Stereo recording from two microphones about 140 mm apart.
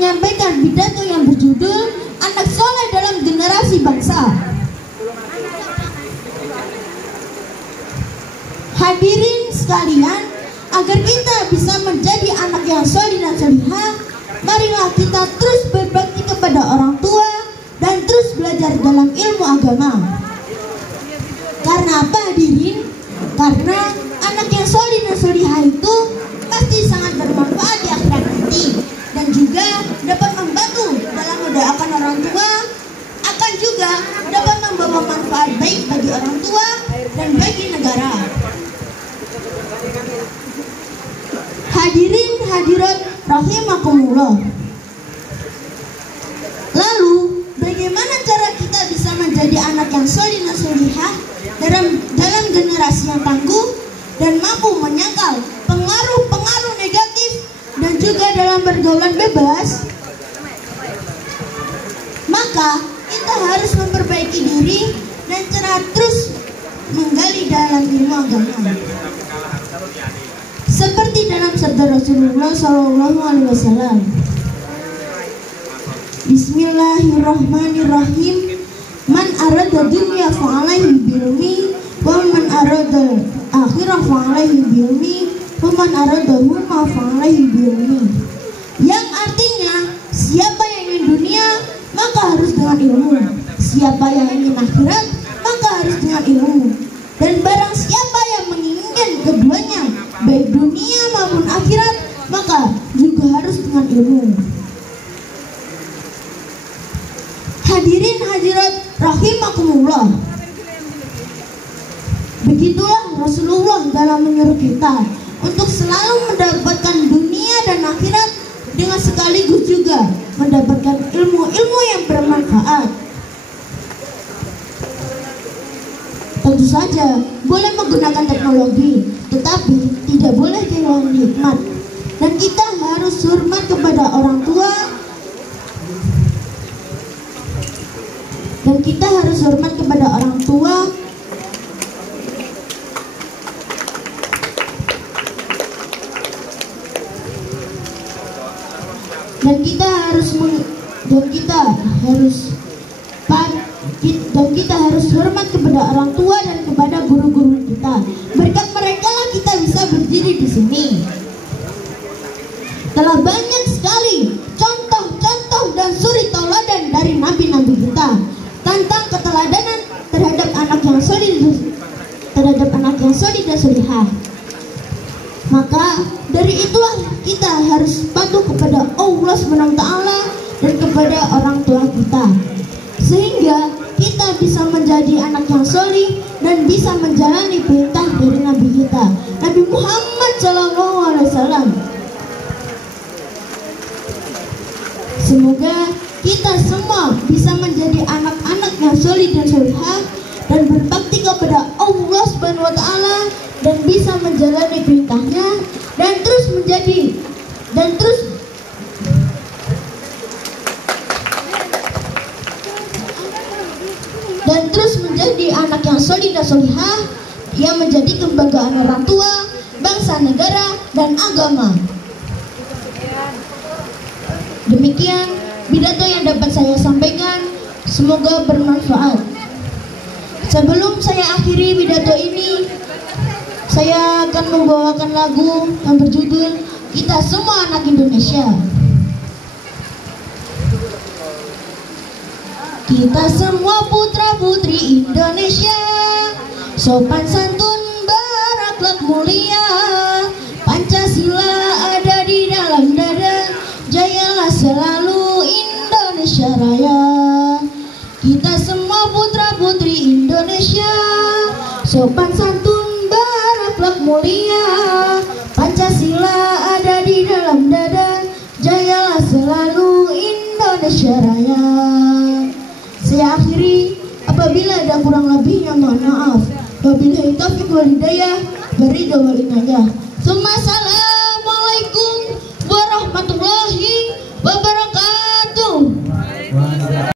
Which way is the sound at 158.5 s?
20° left (ahead or behind).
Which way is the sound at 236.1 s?
25° left (ahead or behind).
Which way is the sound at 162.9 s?
20° left (ahead or behind).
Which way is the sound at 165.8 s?
20° left (ahead or behind).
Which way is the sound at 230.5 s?
25° left (ahead or behind).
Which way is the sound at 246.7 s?
25° left (ahead or behind).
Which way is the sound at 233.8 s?
25° left (ahead or behind).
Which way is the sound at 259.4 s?
30° left (ahead or behind).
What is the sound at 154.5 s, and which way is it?
A woman's voice, 20° left (ahead or behind).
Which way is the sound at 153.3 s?
20° left (ahead or behind).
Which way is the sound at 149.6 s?
20° left (ahead or behind).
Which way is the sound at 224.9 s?
25° left (ahead or behind).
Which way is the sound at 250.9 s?
30° left (ahead or behind).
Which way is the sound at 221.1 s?
25° left (ahead or behind).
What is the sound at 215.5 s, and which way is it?
A woman's voice, 25° left (ahead or behind).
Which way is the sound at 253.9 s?
30° left (ahead or behind).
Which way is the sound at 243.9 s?
25° left (ahead or behind).